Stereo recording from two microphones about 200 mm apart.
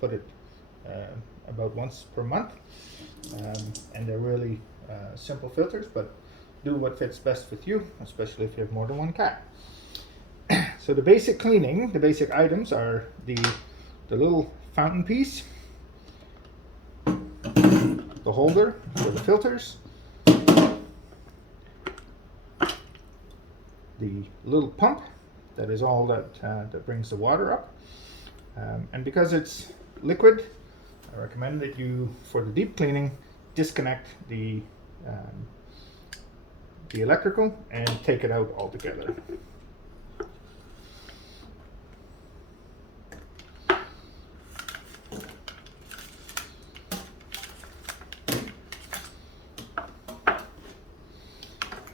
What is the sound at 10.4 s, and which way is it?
Speech, 60° right (ahead or behind).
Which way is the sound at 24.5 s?
60° right (ahead or behind).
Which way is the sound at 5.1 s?
60° right (ahead or behind).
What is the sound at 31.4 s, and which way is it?
Speech, 60° right (ahead or behind).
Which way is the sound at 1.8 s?
60° right (ahead or behind).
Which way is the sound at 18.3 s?
70° right (ahead or behind).